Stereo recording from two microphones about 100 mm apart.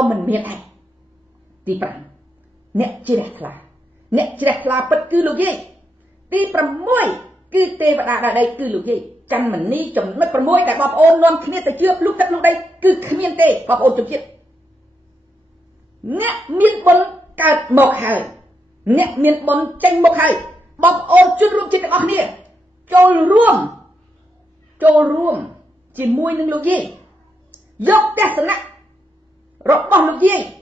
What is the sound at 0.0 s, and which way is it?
A woman's voice, 15° right (ahead or behind).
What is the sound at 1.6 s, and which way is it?
Speech, 20° right (ahead or behind).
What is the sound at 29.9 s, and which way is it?
A woman's voice, 20° right (ahead or behind).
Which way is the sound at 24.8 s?
15° right (ahead or behind).